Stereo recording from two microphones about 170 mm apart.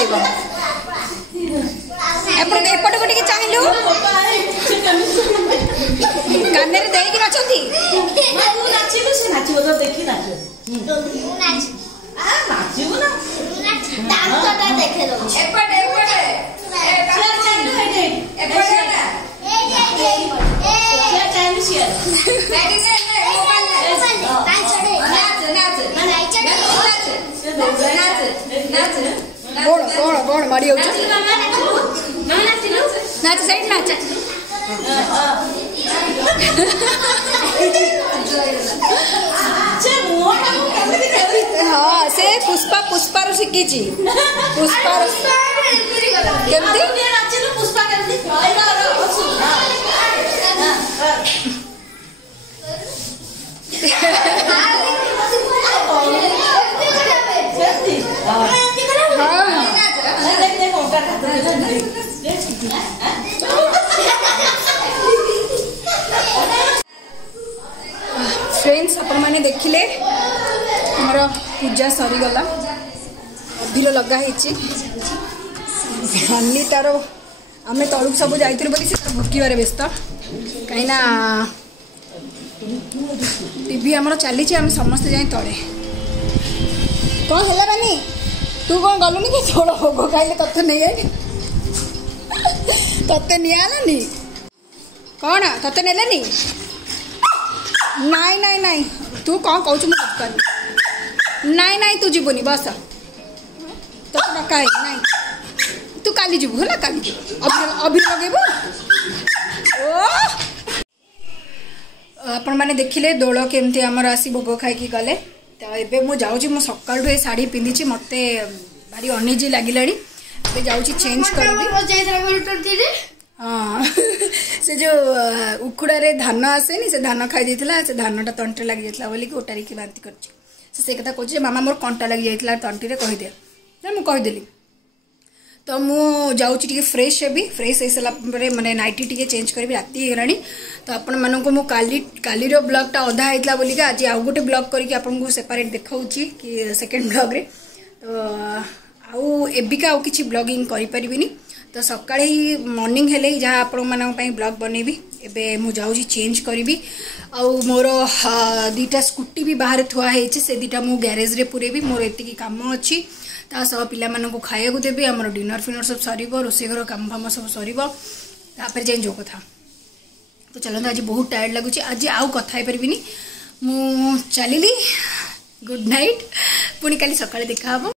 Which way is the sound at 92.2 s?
20° right (ahead or behind).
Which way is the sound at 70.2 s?
Centre (ahead or behind).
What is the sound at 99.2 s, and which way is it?
Speech, centre (ahead or behind).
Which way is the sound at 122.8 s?
20° right (ahead or behind).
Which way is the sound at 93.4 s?
60° right (ahead or behind).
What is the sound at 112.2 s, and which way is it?
A woman's voice, centre (ahead or behind).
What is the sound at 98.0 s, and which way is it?
Speech, 15° right (ahead or behind).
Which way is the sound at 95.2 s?
5° left (ahead or behind).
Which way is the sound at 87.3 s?
20° right (ahead or behind).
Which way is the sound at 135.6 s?
Centre (ahead or behind).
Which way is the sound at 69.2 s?
40° left (ahead or behind).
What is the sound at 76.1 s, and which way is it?
A woman's voice, 40° right (ahead or behind).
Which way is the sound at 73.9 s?
20° right (ahead or behind).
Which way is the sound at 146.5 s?
10° right (ahead or behind).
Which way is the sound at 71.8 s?
20° right (ahead or behind).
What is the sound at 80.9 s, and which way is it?
A child's voice, 15° left (ahead or behind).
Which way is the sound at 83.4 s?
5° right (ahead or behind).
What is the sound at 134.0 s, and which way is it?
A woman's voice, 5° right (ahead or behind).